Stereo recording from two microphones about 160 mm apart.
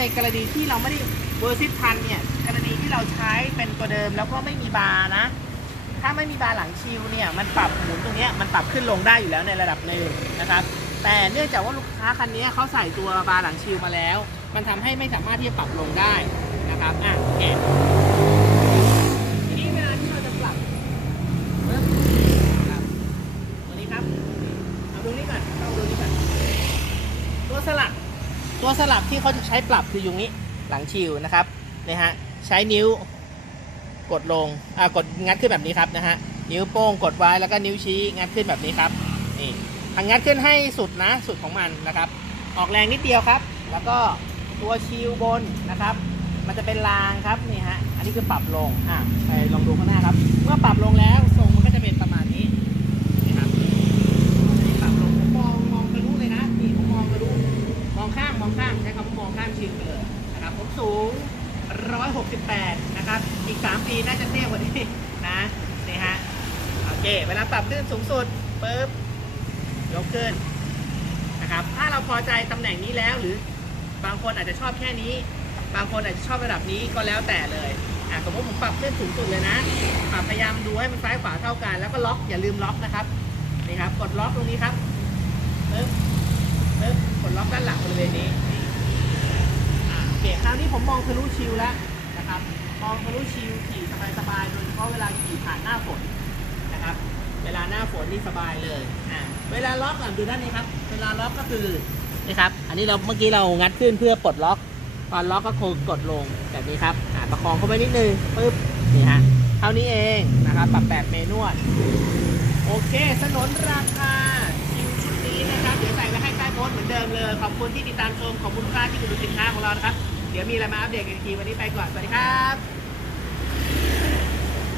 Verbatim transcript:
ในกรณีที่เราไม่ได้เวอร์ซิปพันเนี่ยกรณีที่เราใช้เป็นตัวเดิมแล้วก็ไม่มีบาร์นะถ้าไม่มีบาร์หลังชิลเนี่ยมันปรับหมุนตรงนี้มันปรับขึ้นลงได้อยู่แล้วในระดับหนึ่งนะครับแต่เนื่องจากว่าลูกค้าคันนี้เขาใส่ตัวบาร์หลังชิลมาแล้วมันทำให้ไม่สามารถที่จะปรับลงได้นะครับอ่ะโอเคทีนี้เวลาที่เราจะปรับครับตัวนี้ครับเอาดูนี่ก่อนเอาดูนี่ก่อนตัวสลักตัวสลักที่เขาจะใช้ปรับคืออยู่นี้หลังชิลนะครับนะฮะใช้นิ้วกดลงอ่ากดงัดขึ้นแบบนี้ครับนะฮะนิ้วโป้งกดไว้แล้วก็นิ้วชี้งัดขึ้นแบบนี้ครับนี่ทางงัดขึ้นให้สุดนะสุดของมันนะครับออกแรงนิดเดียวครับแล้วก็ตัวชิลบนนะครับมันจะเป็นรางครับนี่ฮะอันนี้คือปรับลงอ่ะไปลองดูข้างหน้าครับเมื่อปรับลงแล้วทรงมันก็จะเป็นประมาณนี้นี่ครับนี่ปรับลงผมมองมองทะลุเลยนะนี่ผมมองทะลุมองข้างมองข้างใช้คำว่ามองข้างชิลไปเลยนะครับผมสูงหนึ่งร้อยหกสิบแปดนะครับอีกสามปีน่าจะเตี้ยกว่านี้นะนี่ฮะโอเคเวลาปรับขึ้นสูงสุดปึ๊บยกขึ้นนะครับถ้าเราพอใจตำแหน่งนี้แล้วหรือบางคนอาจจะชอบแค่นี้บางคนอาจจะชอบระดับนี้ก็แล้วแต่เลยอ่ะสมมติผมปรับขึ้นสูงสุดเลยนะปรับพยายามดูให้มันซ้ายขวาเท่ากันแล้วก็ล็อกอย่าลืมล็อกนะครับนี่ครับกดล็อกตรงนี้ครับปึ๊บปึ๊บกดล็อกด้านหลังบริเวณนี้โอเคคราวนี้ผมมองทะลุชิลแล้วนะครับมองทะลุชิลขี่สบายๆโดยเฉพาะเวลาขี่ผ่านหน้าฝนนะครับเวลาหน้าฝนนี่สบายเลยอ่าเวลาล็อกอ่ะดูด้านนี้ครับเวลาล็อกก็คือนี่ครับอันนี้เราเมื่อกี้เรางัดขึ้นเพื่อปลดล็อกตอนล็อกก็โคกดลงแบบนี้ครับอ่าประคองเข้าไปนิดนึงปึ๊บนี่ฮะเท่านี้เองนะครับปรับแบบเมนวลโอเคสนนราคาชิลชุดนี้นะครับเดี๋ยวใส่ไว้ให้ใต้โพสต์เหมือนเดิมเลยขอบคุณที่ติดตามชมขอบคุณลูกค้าที่อุดหนุนสินค้าของเรานะครับเดี๋ยวมีอะไรมาอัปเดตกันอีกทีวันนี้ไปก่อนสวัสดีครับ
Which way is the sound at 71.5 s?
10° left (ahead or behind).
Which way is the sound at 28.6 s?
35° right (ahead or behind).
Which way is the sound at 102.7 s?
30° right (ahead or behind).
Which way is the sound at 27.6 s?
10° right (ahead or behind).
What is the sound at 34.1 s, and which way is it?
Speech, 30° right (ahead or behind).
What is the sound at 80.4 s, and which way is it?
Speech, 5° left (ahead or behind).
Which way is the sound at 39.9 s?
30° right (ahead or behind).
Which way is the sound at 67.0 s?
Centre (ahead or behind).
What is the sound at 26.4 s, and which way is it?
Vehicle, 65° left (ahead or behind).